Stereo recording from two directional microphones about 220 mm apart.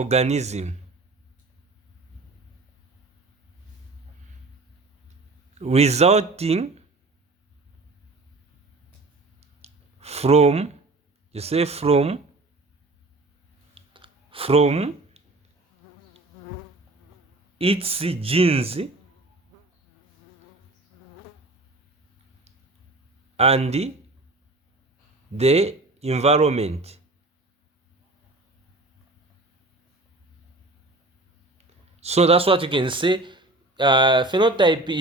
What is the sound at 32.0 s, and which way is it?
Speech, 30° right (ahead or behind).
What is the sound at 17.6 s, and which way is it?
Speech, 25° right (ahead or behind).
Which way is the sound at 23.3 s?
25° right (ahead or behind).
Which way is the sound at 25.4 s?
30° right (ahead or behind).